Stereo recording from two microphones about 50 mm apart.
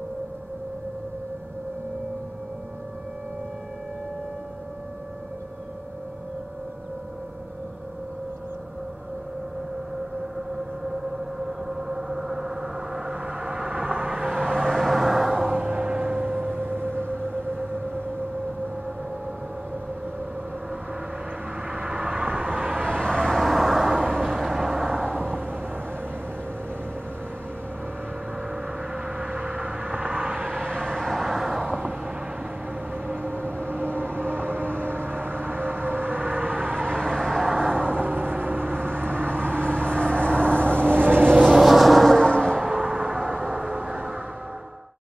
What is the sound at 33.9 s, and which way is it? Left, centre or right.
Vehicle, right.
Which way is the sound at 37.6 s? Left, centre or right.
Centre.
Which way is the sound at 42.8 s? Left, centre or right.
Centre.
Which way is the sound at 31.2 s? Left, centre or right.
Centre.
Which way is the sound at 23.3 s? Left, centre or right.
Centre.